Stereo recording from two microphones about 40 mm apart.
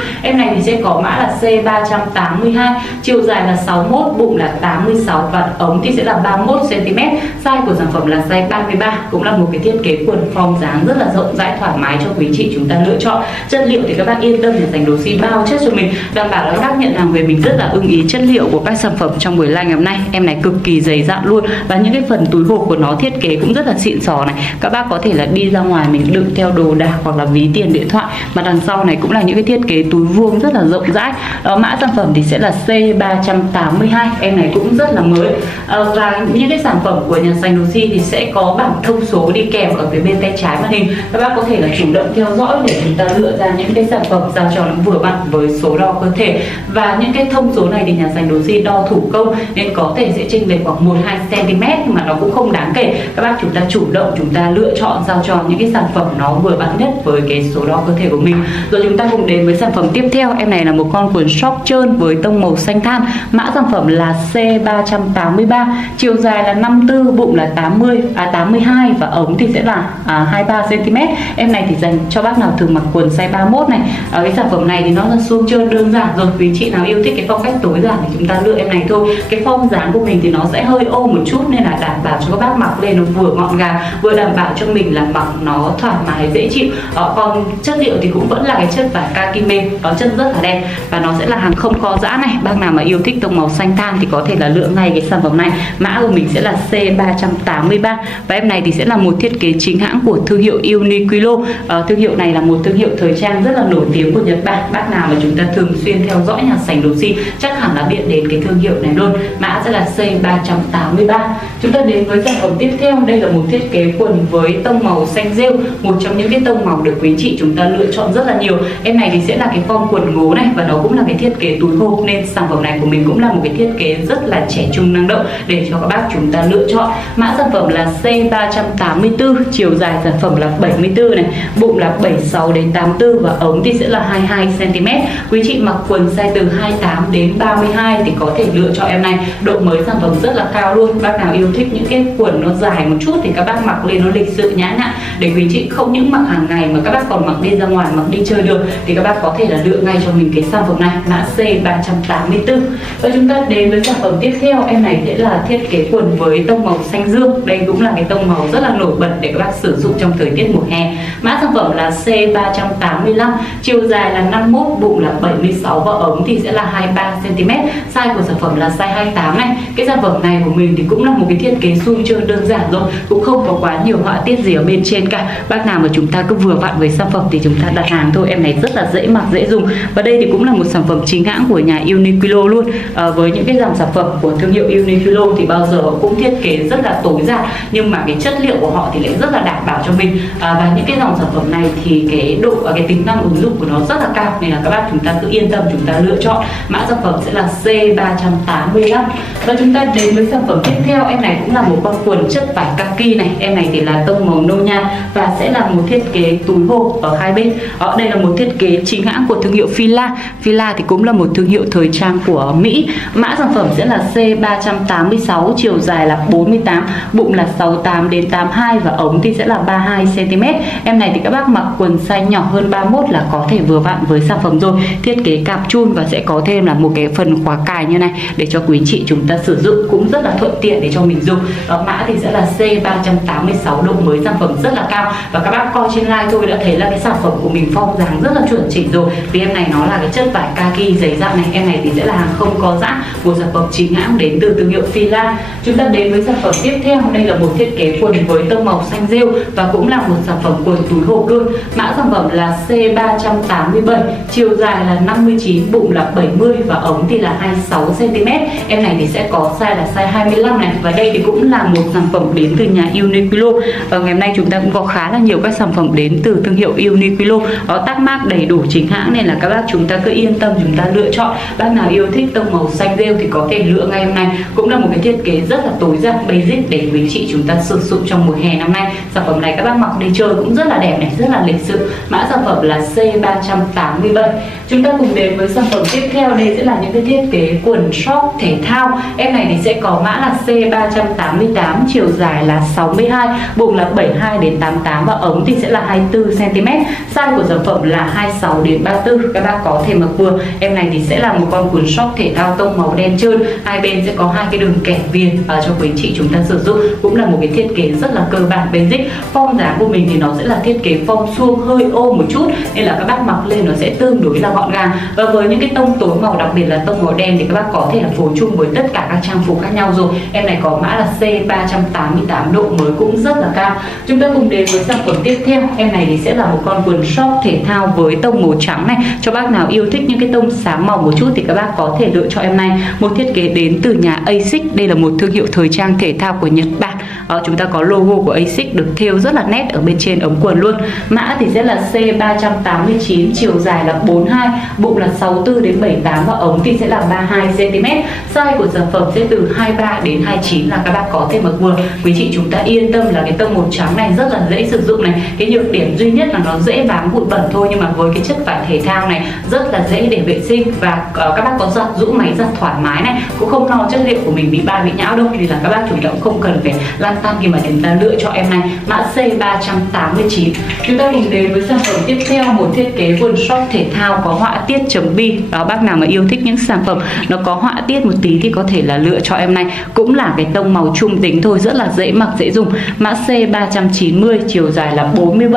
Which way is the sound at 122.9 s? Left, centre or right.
Centre.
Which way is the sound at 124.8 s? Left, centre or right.
Centre.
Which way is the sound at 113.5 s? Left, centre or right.
Centre.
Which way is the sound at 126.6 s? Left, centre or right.
Centre.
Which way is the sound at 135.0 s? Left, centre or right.
Centre.